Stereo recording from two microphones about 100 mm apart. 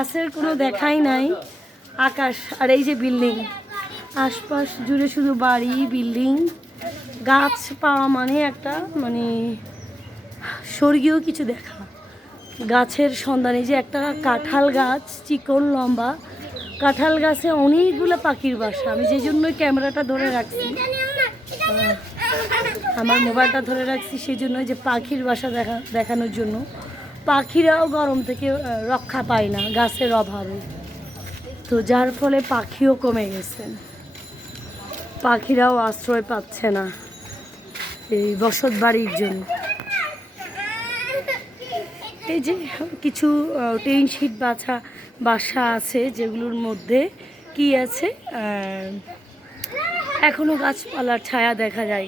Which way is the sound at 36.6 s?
20° left (ahead or behind).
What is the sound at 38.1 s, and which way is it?
Speech, 35° left (ahead or behind).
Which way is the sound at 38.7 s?
25° left (ahead or behind).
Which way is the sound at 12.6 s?
Centre (ahead or behind).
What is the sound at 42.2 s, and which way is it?
A woman's voice, centre (ahead or behind).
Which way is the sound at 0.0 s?
5° right (ahead or behind).